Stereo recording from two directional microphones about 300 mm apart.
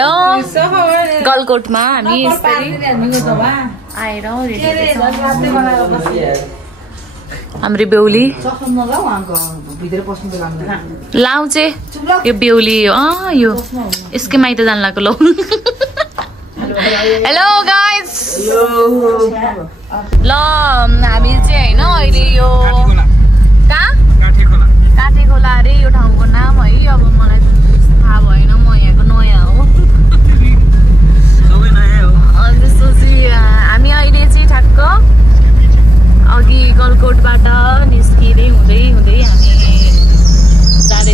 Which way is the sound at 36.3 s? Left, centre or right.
Centre.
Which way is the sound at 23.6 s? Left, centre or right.
Centre.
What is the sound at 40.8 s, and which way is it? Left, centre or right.
Chirp, centre.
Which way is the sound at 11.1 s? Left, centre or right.
Centre.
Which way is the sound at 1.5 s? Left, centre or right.
Right.